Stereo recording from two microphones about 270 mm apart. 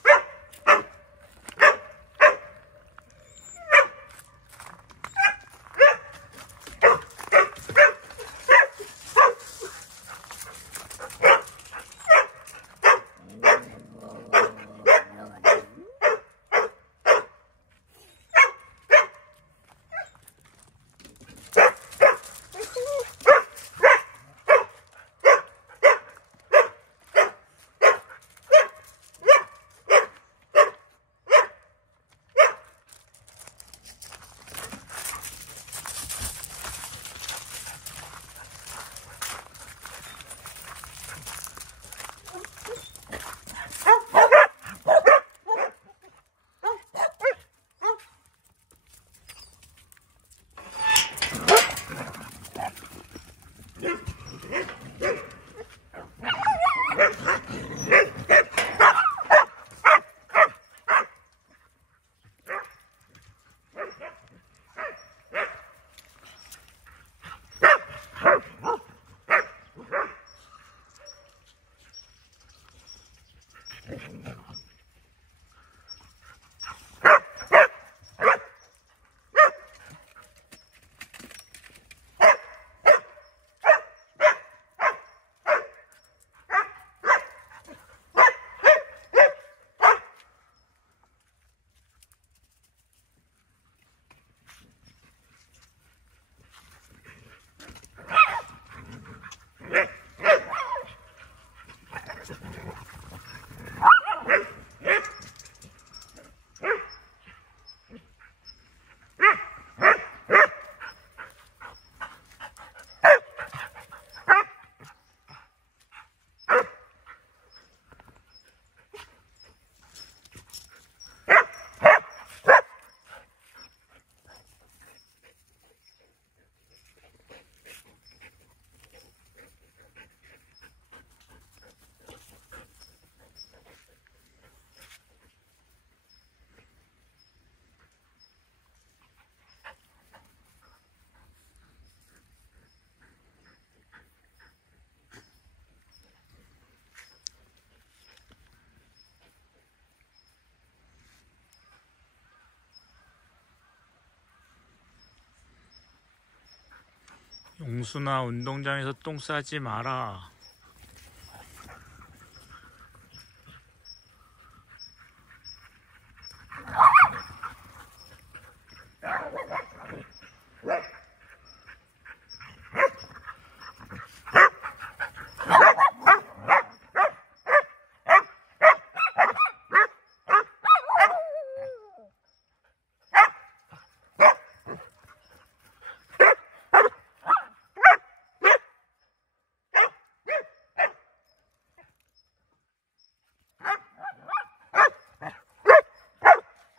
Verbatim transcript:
용순아, 운동장에서 똥 싸지 마라.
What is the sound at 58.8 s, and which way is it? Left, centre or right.
Dog, centre.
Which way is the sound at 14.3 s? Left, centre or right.
Left.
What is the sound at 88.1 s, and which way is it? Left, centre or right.
Dog, left.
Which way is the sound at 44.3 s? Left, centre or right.
Centre.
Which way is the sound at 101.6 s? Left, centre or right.
Centre.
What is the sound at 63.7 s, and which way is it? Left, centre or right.
Dog, centre.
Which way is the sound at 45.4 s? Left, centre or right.
Right.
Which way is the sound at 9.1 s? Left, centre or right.
Left.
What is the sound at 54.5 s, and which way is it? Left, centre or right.
Dog, right.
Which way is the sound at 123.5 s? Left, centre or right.
Centre.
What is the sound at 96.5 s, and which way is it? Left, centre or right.
Dog, centre.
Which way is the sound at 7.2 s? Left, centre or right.
Left.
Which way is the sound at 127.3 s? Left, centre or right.
Left.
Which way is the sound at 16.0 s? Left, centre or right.
Left.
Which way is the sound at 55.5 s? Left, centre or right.
Centre.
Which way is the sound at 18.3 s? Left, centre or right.
Left.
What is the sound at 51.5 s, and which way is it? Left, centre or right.
Dog, centre.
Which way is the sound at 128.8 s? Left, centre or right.
Left.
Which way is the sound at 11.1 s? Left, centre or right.
Left.